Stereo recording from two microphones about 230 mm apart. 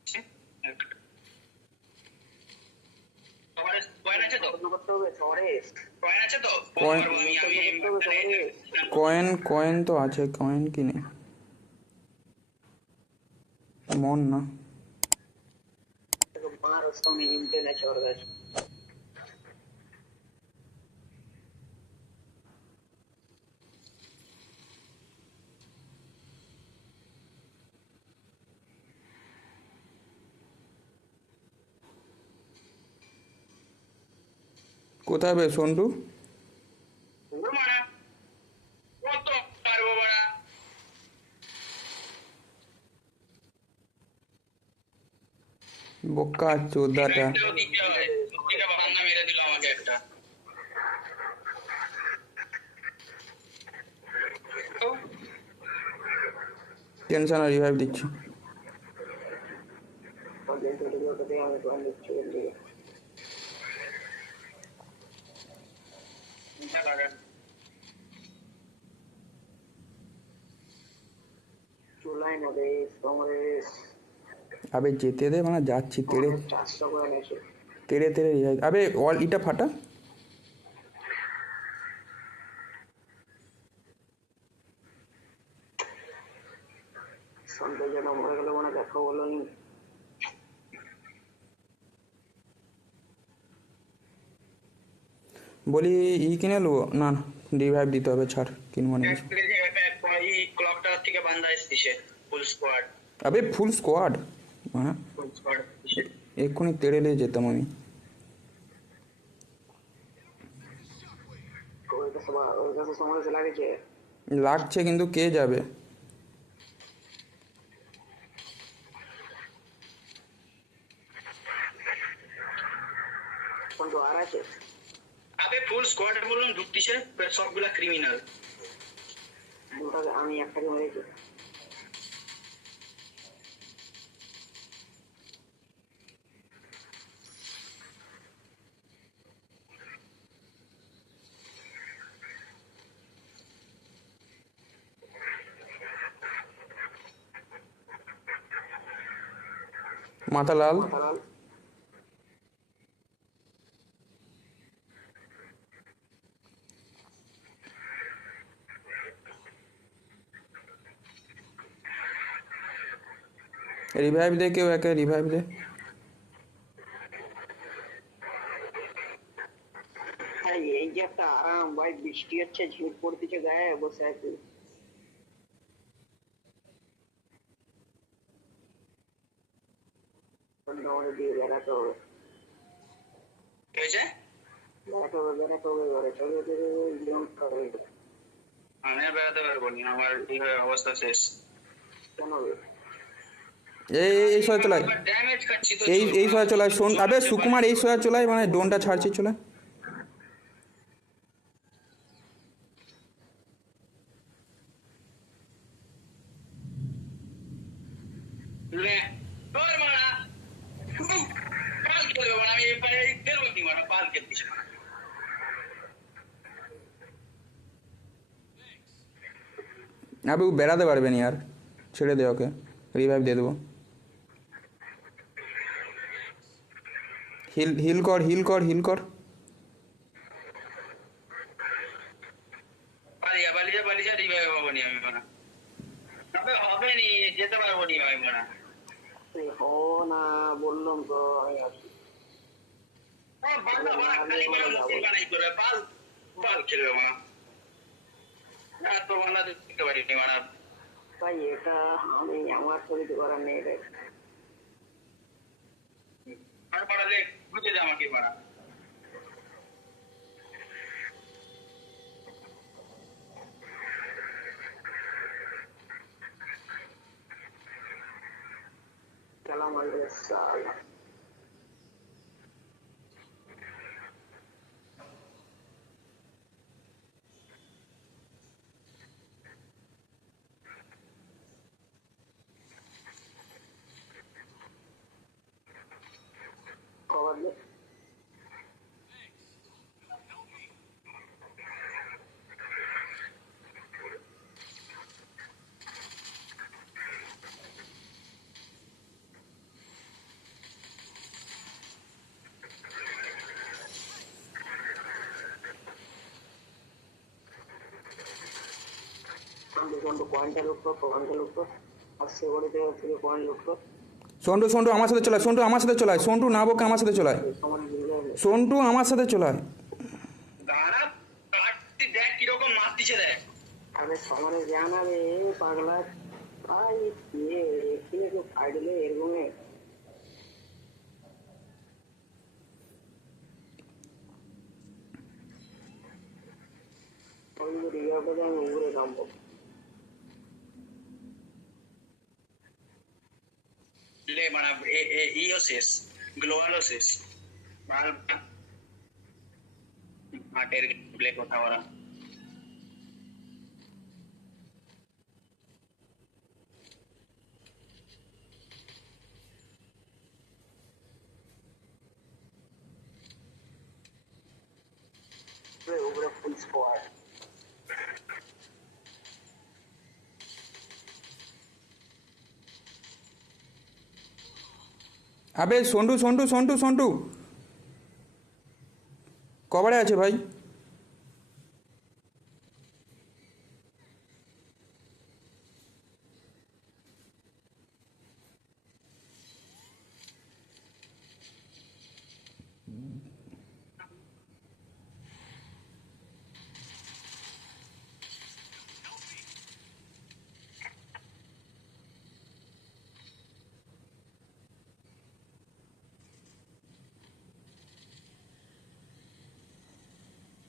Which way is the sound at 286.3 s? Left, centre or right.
Left.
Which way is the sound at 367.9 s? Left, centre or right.
Left.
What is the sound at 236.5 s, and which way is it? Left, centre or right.
A man's voice, left.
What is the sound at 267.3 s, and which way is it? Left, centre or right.
Radio, left.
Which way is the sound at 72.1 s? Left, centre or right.
Left.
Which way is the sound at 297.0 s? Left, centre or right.
Left.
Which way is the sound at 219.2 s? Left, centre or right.
Left.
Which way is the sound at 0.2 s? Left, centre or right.
Left.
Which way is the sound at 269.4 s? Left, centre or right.
Left.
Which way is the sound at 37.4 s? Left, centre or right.
Left.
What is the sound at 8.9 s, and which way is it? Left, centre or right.
Speech, centre.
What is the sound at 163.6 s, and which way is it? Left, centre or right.
Fowl, left.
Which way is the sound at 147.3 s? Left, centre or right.
Left.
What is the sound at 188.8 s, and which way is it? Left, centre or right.
A man's voice, left.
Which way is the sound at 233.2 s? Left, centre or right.
Left.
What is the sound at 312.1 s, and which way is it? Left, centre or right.
A man's voice, left.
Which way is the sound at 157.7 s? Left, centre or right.
Left.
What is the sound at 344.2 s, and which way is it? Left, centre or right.
A man's voice, left.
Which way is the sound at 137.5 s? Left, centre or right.
Left.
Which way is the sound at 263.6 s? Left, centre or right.
Left.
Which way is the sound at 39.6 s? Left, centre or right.
Left.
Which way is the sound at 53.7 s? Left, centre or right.
Left.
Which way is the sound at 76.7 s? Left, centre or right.
Left.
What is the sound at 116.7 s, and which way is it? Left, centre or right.
Mechanisms, left.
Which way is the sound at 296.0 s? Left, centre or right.
Left.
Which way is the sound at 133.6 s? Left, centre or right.
Left.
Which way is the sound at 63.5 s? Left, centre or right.
Left.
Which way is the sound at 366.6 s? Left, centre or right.
Left.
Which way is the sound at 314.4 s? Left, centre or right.
Centre.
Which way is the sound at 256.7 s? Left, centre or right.
Left.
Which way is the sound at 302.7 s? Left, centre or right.
Left.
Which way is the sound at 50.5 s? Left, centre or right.
Left.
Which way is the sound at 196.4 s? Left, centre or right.
Centre.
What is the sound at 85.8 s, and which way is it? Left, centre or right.
Clock, left.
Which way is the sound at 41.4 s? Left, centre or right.
Left.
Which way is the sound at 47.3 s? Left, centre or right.
Left.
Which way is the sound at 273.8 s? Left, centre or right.
Left.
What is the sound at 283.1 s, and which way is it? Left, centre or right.
Dog, left.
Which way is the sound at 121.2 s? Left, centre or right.
Left.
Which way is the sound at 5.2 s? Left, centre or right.
Left.